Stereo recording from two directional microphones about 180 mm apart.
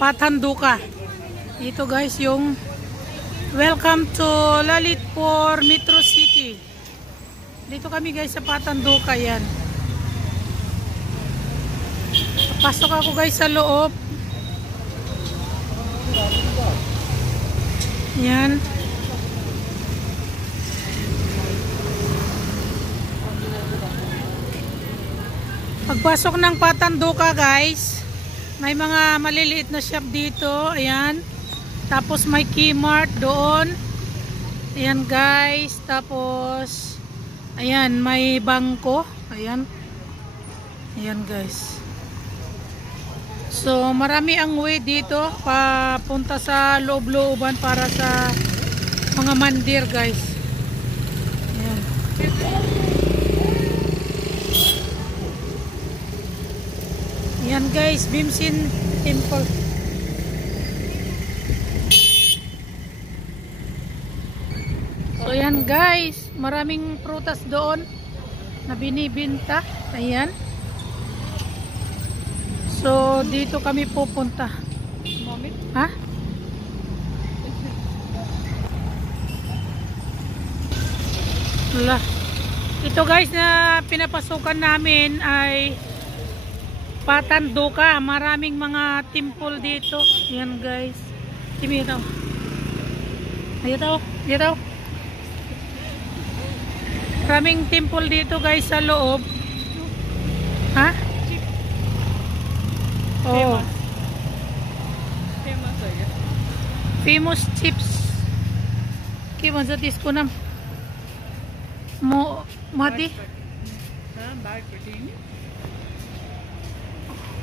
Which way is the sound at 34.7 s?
Centre (ahead or behind).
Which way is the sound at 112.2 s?
Centre (ahead or behind).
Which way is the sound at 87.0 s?
Centre (ahead or behind).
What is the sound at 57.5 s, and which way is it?
Speech, 5° right (ahead or behind).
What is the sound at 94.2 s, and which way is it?
Speech, 5° left (ahead or behind).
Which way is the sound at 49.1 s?
5° right (ahead or behind).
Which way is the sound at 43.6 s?
Centre (ahead or behind).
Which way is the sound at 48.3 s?
55° right (ahead or behind).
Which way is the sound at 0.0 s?
5° left (ahead or behind).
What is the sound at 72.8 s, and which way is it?
Speech, 10° left (ahead or behind).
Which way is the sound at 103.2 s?
5° left (ahead or behind).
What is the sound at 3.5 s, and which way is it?
Speech, 5° left (ahead or behind).